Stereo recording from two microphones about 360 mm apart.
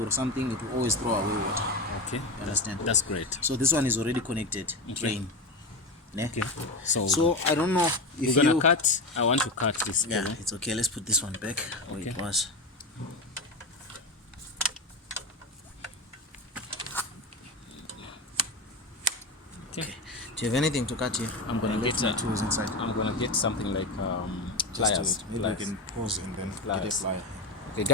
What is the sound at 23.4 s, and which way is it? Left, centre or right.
Speech, left.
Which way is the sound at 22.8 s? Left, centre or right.
Centre.